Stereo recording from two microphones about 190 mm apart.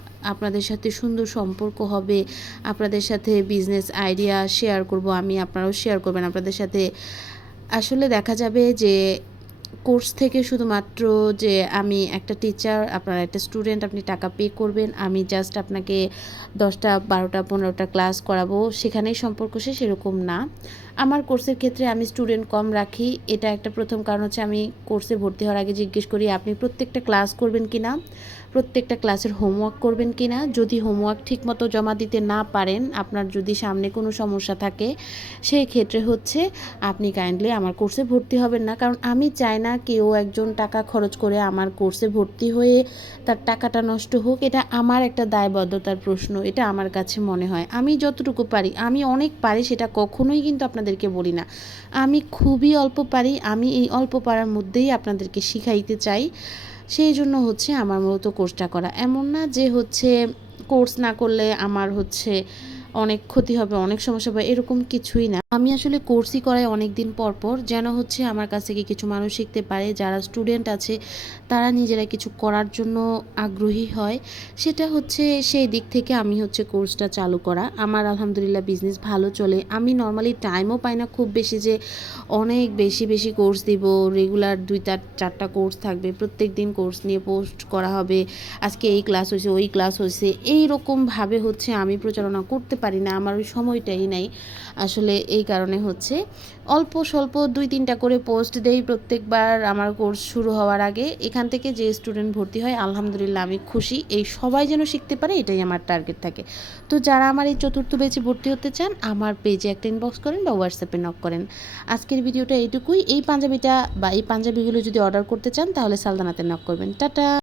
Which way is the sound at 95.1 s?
5° right (ahead or behind).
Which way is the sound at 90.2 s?
10° right (ahead or behind).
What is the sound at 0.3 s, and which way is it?
Speech, centre (ahead or behind).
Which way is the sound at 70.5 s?
Centre (ahead or behind).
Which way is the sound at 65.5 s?
20° right (ahead or behind).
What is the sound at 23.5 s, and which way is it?
A woman's voice, 5° left (ahead or behind).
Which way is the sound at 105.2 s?
10° right (ahead or behind).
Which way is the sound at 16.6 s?
20° left (ahead or behind).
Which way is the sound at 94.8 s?
20° right (ahead or behind).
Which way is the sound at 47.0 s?
Centre (ahead or behind).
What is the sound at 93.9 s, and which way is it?
Speech, 5° left (ahead or behind).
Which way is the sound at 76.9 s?
15° right (ahead or behind).